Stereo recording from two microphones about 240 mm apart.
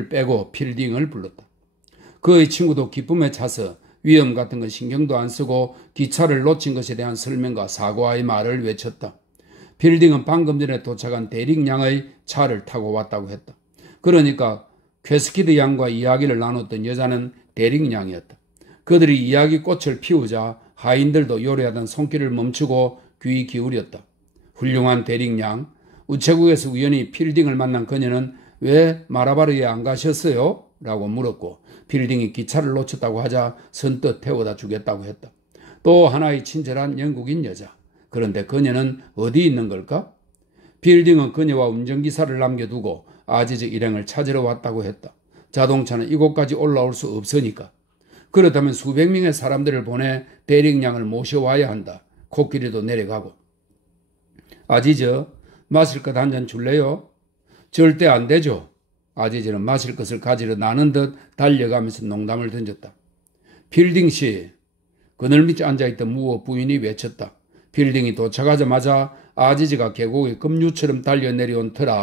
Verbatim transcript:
빼고 필딩을 불렀다. 그의 친구도 기쁨에 차서 위험 같은 거 신경도 안 쓰고 기차를 놓친 것에 대한 설명과 사과의 말을 외쳤다. 필딩은 방금 전에 도착한 대릭양의 차를 타고 왔다고 했다. 그러니까 퀘스키드 양과 이야기를 나눴던 여자는 대릭양이었다. 그들이 이야기 꽃을 피우자 하인들도 요리하던 손길을 멈추고 귀 기울였다. 훌륭한 대릭양, 우체국에서 우연히 필딩을 만난 그녀는 왜 마라바르에 안 가셨어요? 라고 물었고 필딩이 기차를 놓쳤다고 하자 선뜻 태워다 주겠다고 했다. 또 하나의 친절한 영국인 여자. 그런데 그녀는 어디 있는 걸까? 필딩은 그녀와 운전기사를 남겨두고 아지즈 일행을 찾으러 왔다고 했다. 자동차는 이곳까지 올라올 수 없으니까. 그렇다면 수백 명의 사람들을 보내 대릭양을 모셔와야 한다. 코끼리도 내려가고. 아지즈, 마실 것 한 잔 줄래요? 절대 안 되죠. 아지즈는 마실 것을 가지러 나는 듯 달려가면서 농담을 던졌다. 필딩 씨, 그늘 밑에 앉아있던 무어 부인이 외쳤다. 필딩이 도착하자마자 아지즈가 계곡에 급류처럼 달려내려온 터라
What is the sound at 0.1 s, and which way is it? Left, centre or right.
Speech, right.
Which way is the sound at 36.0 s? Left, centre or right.
Right.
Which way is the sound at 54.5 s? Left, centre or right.
Right.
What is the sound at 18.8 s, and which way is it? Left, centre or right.
Speech, right.